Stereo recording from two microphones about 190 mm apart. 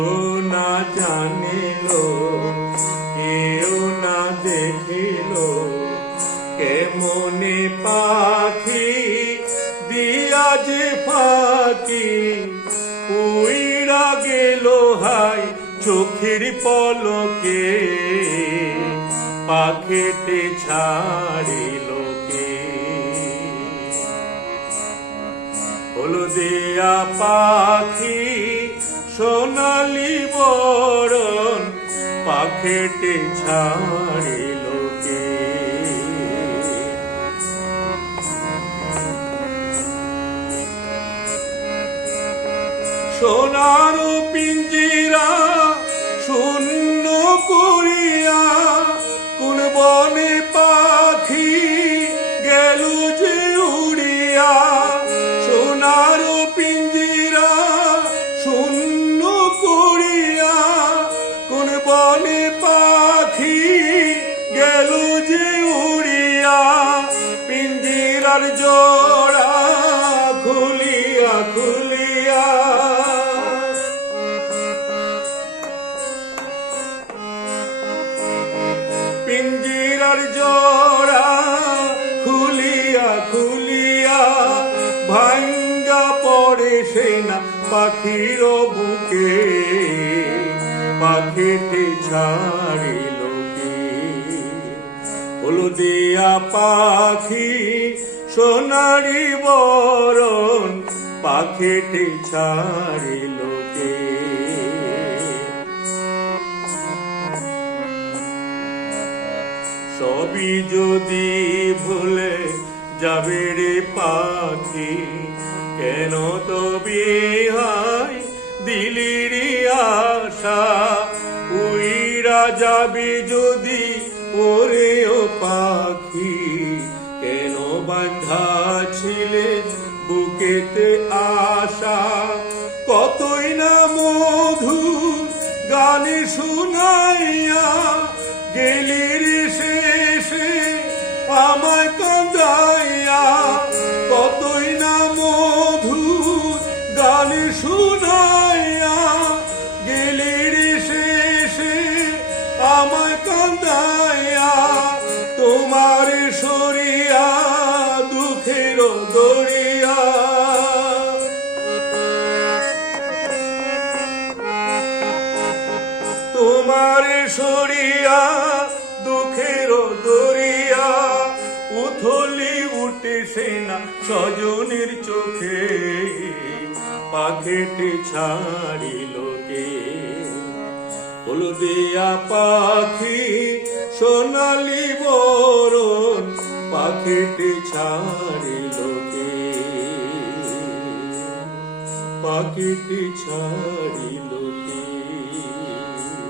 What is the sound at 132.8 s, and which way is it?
Music, 20° left (ahead or behind).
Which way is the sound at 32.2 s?
Centre (ahead or behind).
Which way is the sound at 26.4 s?
15° right (ahead or behind).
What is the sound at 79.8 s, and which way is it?
Music, 10° left (ahead or behind).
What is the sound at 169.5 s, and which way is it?
Music, 15° right (ahead or behind).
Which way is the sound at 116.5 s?
5° right (ahead or behind).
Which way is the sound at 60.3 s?
20° left (ahead or behind).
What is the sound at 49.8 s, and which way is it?
Music, 20° left (ahead or behind).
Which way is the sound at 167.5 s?
Centre (ahead or behind).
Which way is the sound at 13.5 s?
15° left (ahead or behind).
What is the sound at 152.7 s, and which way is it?
Music, 20° left (ahead or behind).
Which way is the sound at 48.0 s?
20° left (ahead or behind).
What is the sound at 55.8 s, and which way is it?
Music, 15° left (ahead or behind).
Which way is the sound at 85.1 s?
20° left (ahead or behind).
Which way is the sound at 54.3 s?
15° left (ahead or behind).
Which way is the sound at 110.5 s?
55° right (ahead or behind).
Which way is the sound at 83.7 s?
20° left (ahead or behind).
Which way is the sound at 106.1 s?
55° right (ahead or behind).